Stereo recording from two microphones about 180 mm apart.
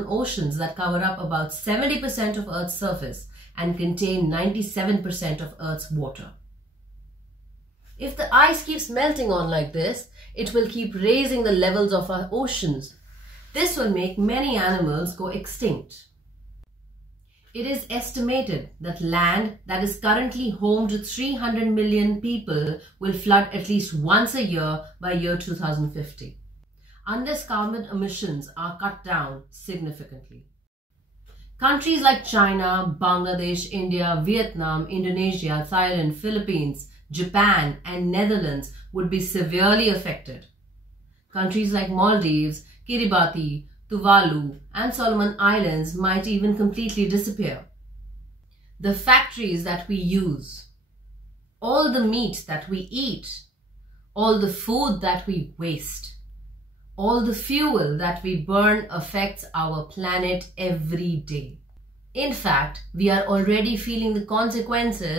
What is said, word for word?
Oceans that cover up about seventy percent of Earth's surface and contain ninety-seven percent of Earth's water. If the ice keeps melting on like this, it will keep raising the levels of our oceans. This will make many animals go extinct. It is estimated that land that is currently home to three hundred million people will flood at least once a year by year two thousand fifty. Unless carbon emissions are cut down significantly. Countries like China, Bangladesh, India, Vietnam, Indonesia, Thailand, Philippines, Japan and Netherlands would be severely affected. Countries like Maldives, Kiribati, Tuvalu and Solomon Islands might even completely disappear. The factories that we use, all the meat that we eat, all the food that we waste, all the fuel that we burn affects our planet every day. In fact, we are already feeling the consequences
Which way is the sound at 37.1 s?
10° right (ahead or behind).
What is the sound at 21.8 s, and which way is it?
A woman's voice, 10° right (ahead or behind).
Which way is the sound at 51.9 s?
10° right (ahead or behind).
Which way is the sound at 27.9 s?
10° right (ahead or behind).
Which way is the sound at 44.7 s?
5° right (ahead or behind).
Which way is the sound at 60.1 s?
10° right (ahead or behind).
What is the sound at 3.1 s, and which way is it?
Speech, 10° right (ahead or behind).